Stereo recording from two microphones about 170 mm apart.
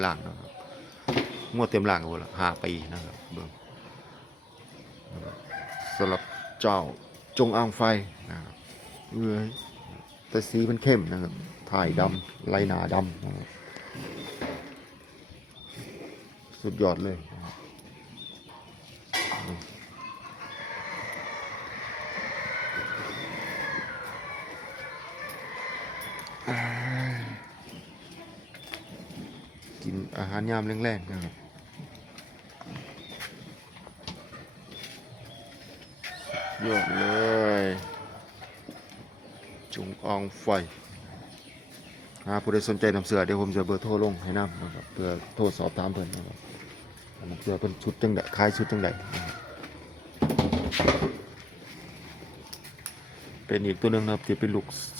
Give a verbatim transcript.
ล่างนะครับงวดเต็มล่างกันละห้าปีนะครับเบื้องสำหรับเจ้าจงอางไฟนะครับเอ้ยแต่สีมันเข้มนะครับถ่ายดำลายหนาดำนะครับสุดยอดเลยกินอาหารยามแรงๆนะครับยอดเลยจงอางไฟหากผู้ใดสนใจนำเสือเดี๋ยวผมจะเบอร์โทรลงให้นำนะครับเพื่อโทรสอบถามเพิ่นนะครับนำเสือเป็นชุดจังได๋คล้ายชุดจังได๋นะครับเป็นอีกตัวหนึ่งนะครับที่เป็นลูก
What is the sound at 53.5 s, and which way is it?
Speech, 10° left (ahead or behind).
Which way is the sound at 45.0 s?
40° left (ahead or behind).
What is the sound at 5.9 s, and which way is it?
Chicken, 5° left (ahead or behind).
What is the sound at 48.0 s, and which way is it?
Speech, 25° left (ahead or behind).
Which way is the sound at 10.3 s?
25° left (ahead or behind).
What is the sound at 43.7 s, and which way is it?
Speech, 25° left (ahead or behind).